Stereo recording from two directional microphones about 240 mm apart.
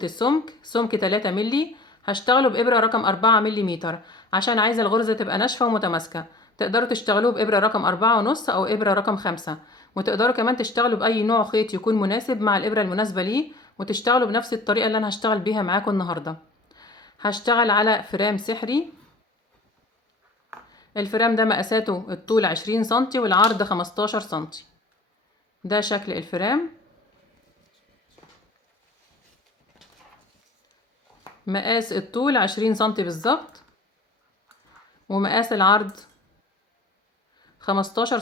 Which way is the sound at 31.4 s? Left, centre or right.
Centre.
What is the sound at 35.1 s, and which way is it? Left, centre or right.
Speech, centre.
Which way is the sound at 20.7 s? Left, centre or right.
Centre.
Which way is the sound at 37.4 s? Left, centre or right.
Centre.